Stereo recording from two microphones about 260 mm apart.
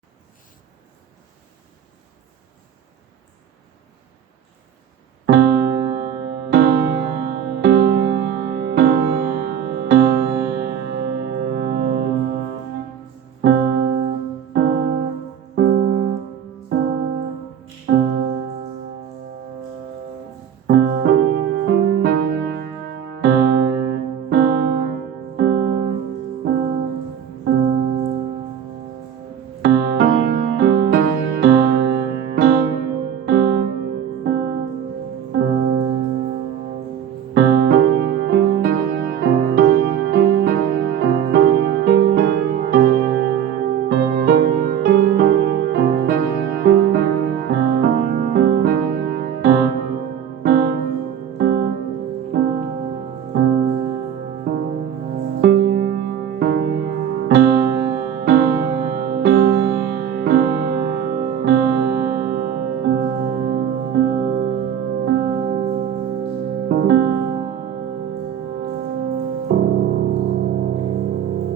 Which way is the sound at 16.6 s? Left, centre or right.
Right.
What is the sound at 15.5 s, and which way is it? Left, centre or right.
Piano, right.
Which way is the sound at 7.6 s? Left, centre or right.
Right.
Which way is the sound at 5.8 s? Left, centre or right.
Centre.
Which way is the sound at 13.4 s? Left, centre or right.
Right.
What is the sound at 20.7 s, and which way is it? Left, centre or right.
Music, right.